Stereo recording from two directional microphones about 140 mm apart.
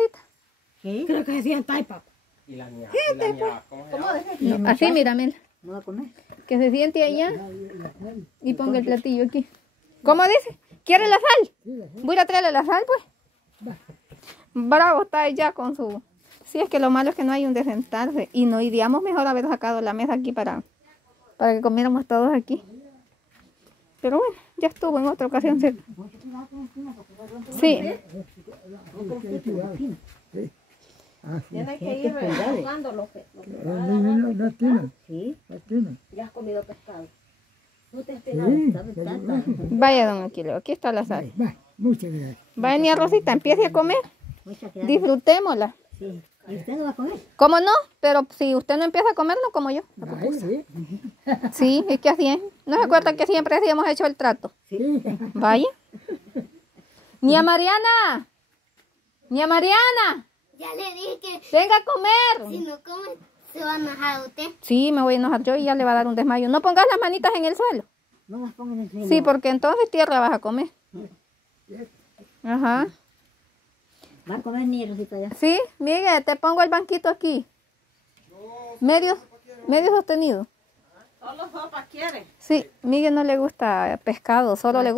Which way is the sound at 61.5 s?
30° left (ahead or behind).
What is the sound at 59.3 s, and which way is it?
A child's voice, 25° left (ahead or behind).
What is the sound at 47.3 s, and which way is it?
Speech, centre (ahead or behind).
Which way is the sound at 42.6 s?
Centre (ahead or behind).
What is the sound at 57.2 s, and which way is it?
Speech, 15° left (ahead or behind).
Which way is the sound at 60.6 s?
45° left (ahead or behind).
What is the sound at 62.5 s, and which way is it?
A child's voice, 40° left (ahead or behind).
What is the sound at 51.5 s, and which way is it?
Speech, centre (ahead or behind).